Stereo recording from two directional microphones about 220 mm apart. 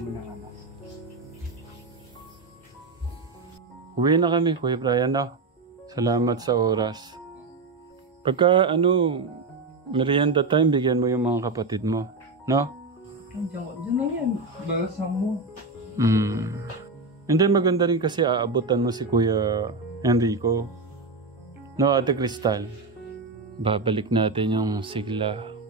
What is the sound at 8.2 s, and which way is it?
Speech, 20° right (ahead or behind).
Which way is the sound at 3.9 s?
20° right (ahead or behind).